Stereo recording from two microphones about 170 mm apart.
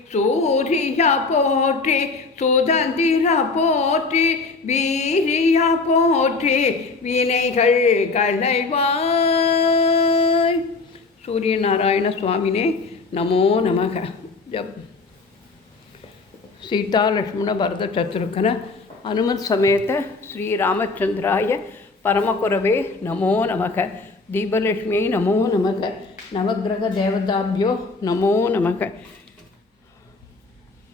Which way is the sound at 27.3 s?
20° left (ahead or behind).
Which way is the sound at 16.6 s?
25° left (ahead or behind).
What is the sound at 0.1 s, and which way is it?
Speech, 40° left (ahead or behind).